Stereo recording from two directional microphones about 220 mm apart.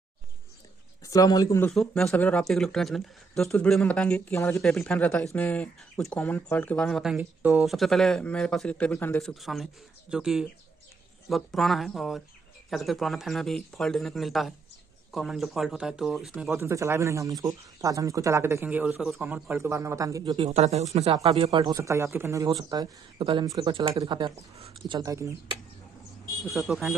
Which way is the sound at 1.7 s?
Centre (ahead or behind).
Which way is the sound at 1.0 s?
15° left (ahead or behind).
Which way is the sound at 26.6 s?
5° right (ahead or behind).